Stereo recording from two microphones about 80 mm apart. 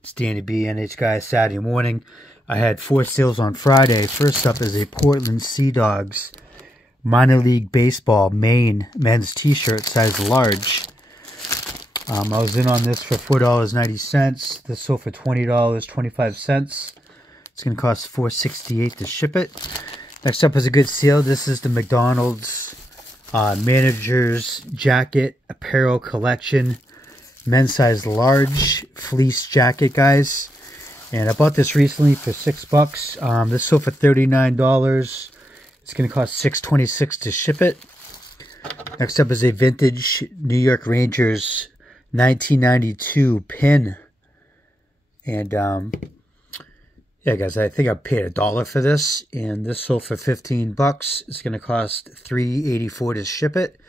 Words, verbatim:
It's Danny B, N H Guy, Saturday morning. I had four sales on Friday. First up is a Portland Sea Dogs Minor League Baseball Maine men's t-shirt, size large. Um, I was in on this for four dollars and ninety cents. This sold for twenty dollars and twenty-five cents. It's going to cost four dollars and sixty-eight cents to ship it. Next up is a good sale. This is the McDonald's uh, Manager's Jacket Apparel Collection. Men's size large fleece jacket, guys. And I bought this recently for six bucks. Um, this sold for thirty-nine dollars. It's going to cost six dollars and twenty-six cents to ship it. Next up is a vintage New York Rangers nineteen ninety-two pin. And um, yeah, guys, I think I paid a dollar for this. And this sold for fifteen bucks. It's going to cost three dollars and eighty-four cents to ship it.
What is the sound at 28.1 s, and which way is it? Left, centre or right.
Speech, left.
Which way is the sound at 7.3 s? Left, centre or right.
Left.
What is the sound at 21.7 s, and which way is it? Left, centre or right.
Speech, left.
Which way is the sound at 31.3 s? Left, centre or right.
Left.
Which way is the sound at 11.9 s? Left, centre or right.
Left.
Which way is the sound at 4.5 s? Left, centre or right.
Left.